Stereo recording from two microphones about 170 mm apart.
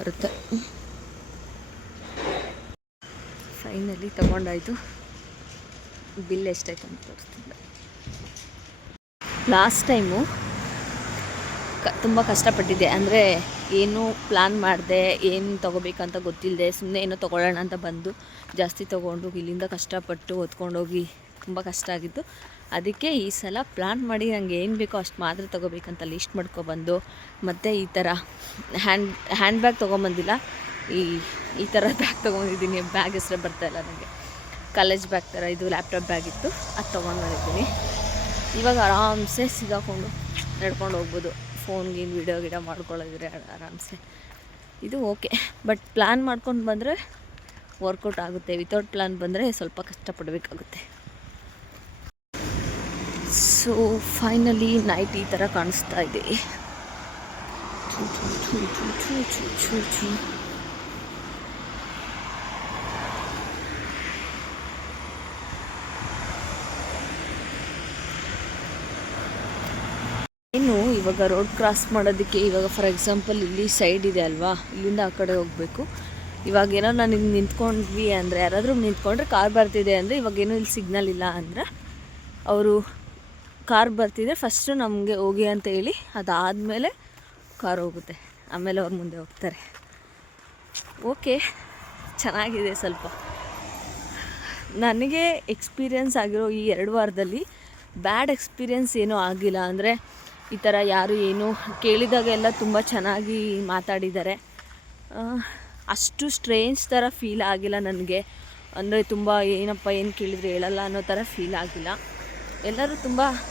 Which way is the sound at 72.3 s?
30° right (ahead or behind).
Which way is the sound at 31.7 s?
10° right (ahead or behind).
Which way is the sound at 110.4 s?
10° right (ahead or behind).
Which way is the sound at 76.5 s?
10° right (ahead or behind).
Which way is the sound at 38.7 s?
10° right (ahead or behind).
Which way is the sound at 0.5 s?
40° right (ahead or behind).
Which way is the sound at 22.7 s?
Centre (ahead or behind).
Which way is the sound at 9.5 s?
Centre (ahead or behind).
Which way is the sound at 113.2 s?
10° right (ahead or behind).